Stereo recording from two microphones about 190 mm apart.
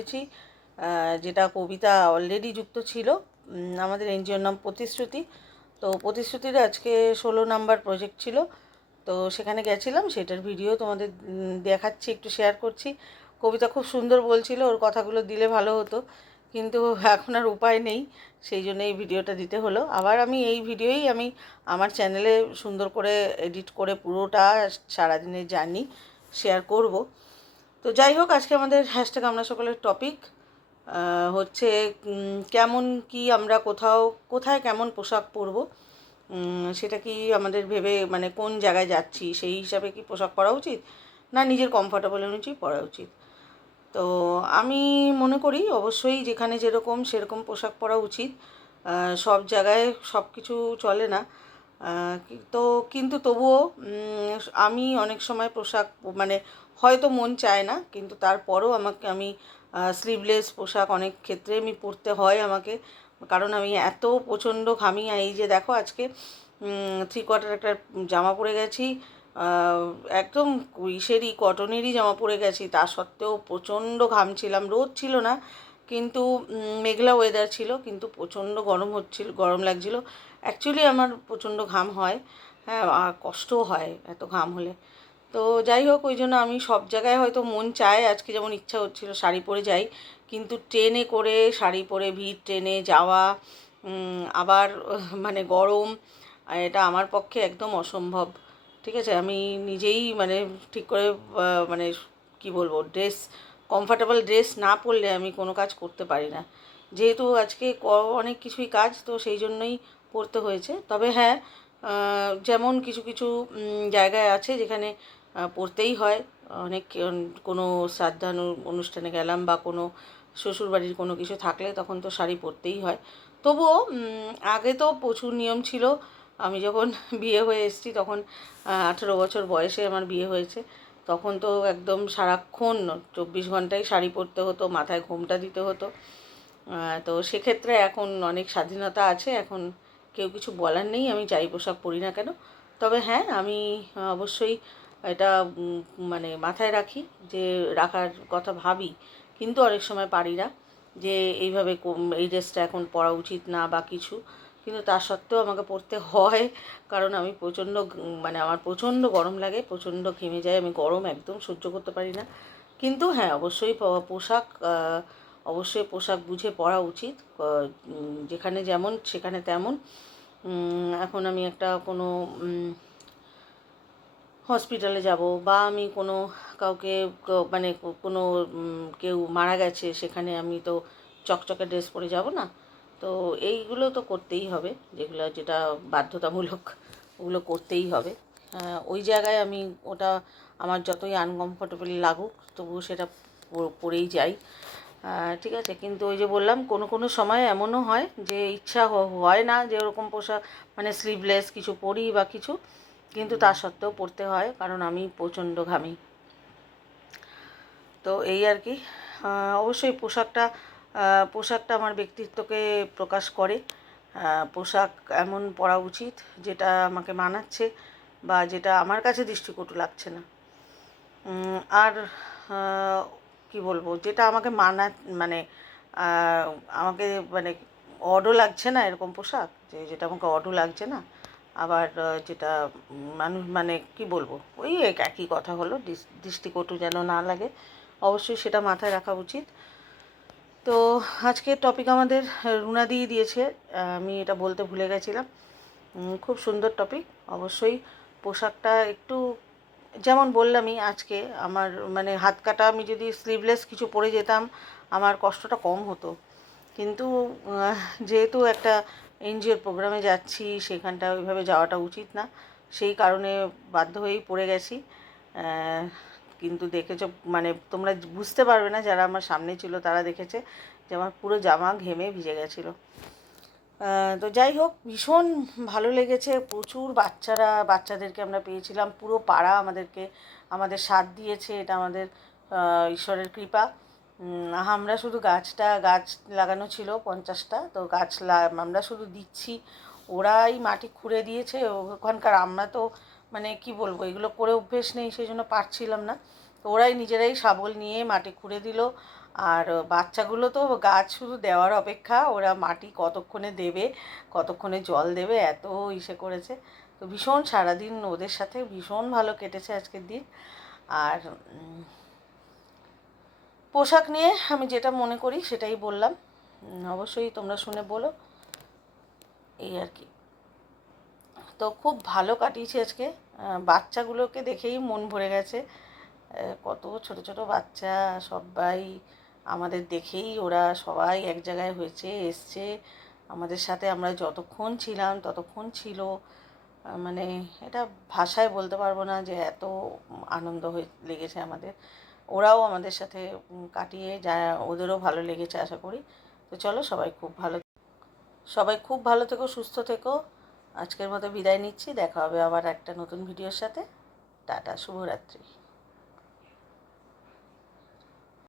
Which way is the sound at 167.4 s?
10° left (ahead or behind).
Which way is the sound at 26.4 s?
10° left (ahead or behind).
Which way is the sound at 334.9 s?
Centre (ahead or behind).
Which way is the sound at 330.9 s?
5° left (ahead or behind).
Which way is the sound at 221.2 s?
5° right (ahead or behind).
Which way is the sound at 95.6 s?
5° left (ahead or behind).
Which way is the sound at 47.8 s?
10° left (ahead or behind).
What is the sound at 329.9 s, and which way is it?
Speech, 20° left (ahead or behind).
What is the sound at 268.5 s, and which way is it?
A woman's voice, 5° right (ahead or behind).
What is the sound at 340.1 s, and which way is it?
A woman's voice, centre (ahead or behind).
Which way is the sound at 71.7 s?
5° left (ahead or behind).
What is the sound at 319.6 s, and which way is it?
Speech, 5° right (ahead or behind).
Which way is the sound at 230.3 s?
5° right (ahead or behind).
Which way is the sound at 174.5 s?
10° left (ahead or behind).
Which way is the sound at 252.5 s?
5° right (ahead or behind).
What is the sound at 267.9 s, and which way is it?
A woman's voice, 20° left (ahead or behind).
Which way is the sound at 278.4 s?
25° left (ahead or behind).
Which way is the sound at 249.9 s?
5° right (ahead or behind).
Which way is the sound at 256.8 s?
5° right (ahead or behind).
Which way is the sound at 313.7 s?
Centre (ahead or behind).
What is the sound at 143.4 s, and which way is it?
Speech, 5° left (ahead or behind).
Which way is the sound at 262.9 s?
5° right (ahead or behind).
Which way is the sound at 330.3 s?
5° right (ahead or behind).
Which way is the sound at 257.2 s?
15° left (ahead or behind).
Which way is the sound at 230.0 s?
15° left (ahead or behind).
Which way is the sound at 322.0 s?
5° right (ahead or behind).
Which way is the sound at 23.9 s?
Centre (ahead or behind).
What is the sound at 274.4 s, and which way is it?
Speech, 10° left (ahead or behind).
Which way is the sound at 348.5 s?
5° right (ahead or behind).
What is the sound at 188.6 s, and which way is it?
Speech, centre (ahead or behind).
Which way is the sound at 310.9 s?
5° right (ahead or behind).